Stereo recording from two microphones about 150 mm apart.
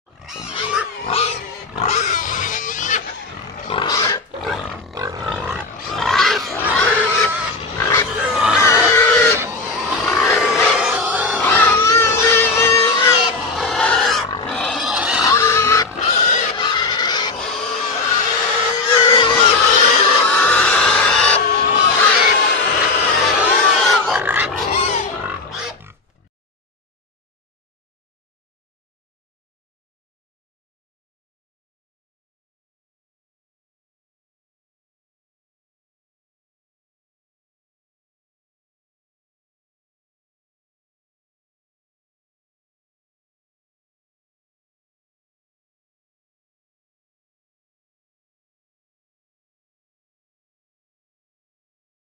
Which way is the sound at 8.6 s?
15° left (ahead or behind).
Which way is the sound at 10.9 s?
10° right (ahead or behind).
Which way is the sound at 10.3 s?
5° left (ahead or behind).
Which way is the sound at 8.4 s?
5° right (ahead or behind).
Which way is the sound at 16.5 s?
30° left (ahead or behind).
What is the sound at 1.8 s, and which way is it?
Pig, 50° left (ahead or behind).